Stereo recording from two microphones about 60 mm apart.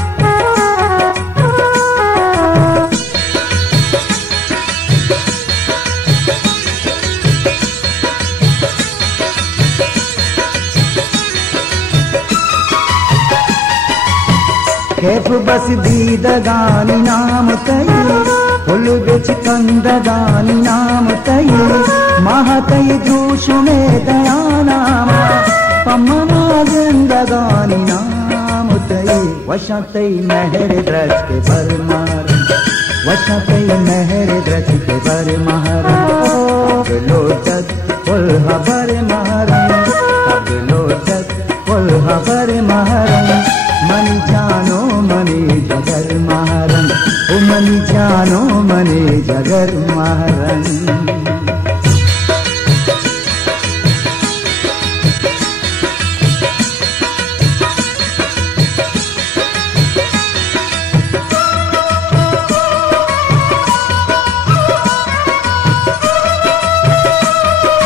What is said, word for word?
कैफ बस दीद गानी नाम तई फुल बिच कंद गानी नाम तई महा तई द्रूश में दया नाम पमना जिंदगानी नाम तई वशा तई महर द्रज के बरमार वशा तई महर द्रज के बरमार लो जग फुल हबर महरम अब लो जग फुल हबर महरम मनी जानो मनी जगर महरम ओ मनी जानो मनी जगर महरम।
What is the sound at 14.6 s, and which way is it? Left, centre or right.
Music, right.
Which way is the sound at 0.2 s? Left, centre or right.
Right.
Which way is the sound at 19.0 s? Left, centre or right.
Right.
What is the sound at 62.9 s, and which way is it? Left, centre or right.
Music, right.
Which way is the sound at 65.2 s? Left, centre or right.
Right.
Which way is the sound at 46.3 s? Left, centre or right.
Right.